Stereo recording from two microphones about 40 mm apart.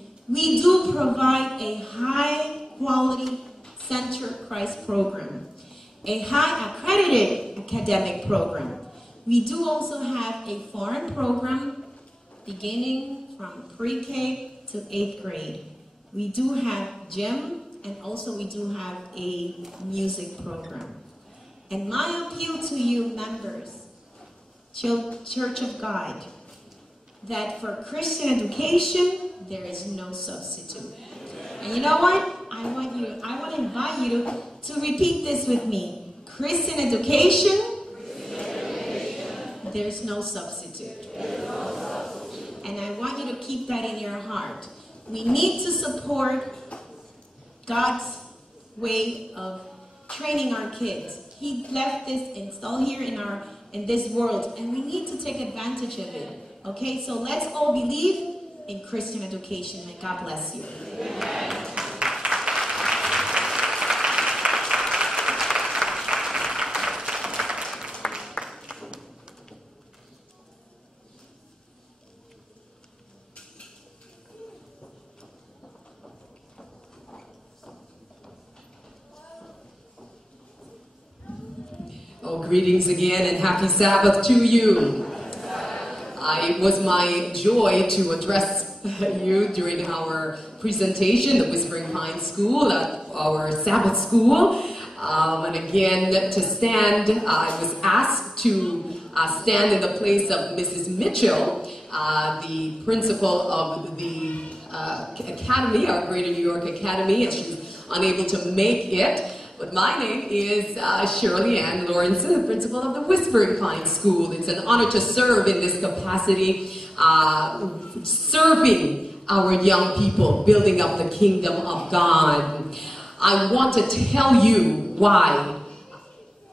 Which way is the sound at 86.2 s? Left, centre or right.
Centre.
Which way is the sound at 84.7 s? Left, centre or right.
Centre.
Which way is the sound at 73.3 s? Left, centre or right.
Left.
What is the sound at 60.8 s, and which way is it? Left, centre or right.
A woman's voice, centre.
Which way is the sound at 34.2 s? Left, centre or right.
Centre.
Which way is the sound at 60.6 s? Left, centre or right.
Left.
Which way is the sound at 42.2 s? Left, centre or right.
Centre.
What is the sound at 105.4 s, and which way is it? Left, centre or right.
A woman's voice, centre.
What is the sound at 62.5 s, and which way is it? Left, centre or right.
Applause, centre.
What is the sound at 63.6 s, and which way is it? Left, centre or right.
Applause, centre.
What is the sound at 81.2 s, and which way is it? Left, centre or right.
Music, left.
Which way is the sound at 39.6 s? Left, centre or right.
Centre.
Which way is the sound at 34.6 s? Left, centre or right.
Centre.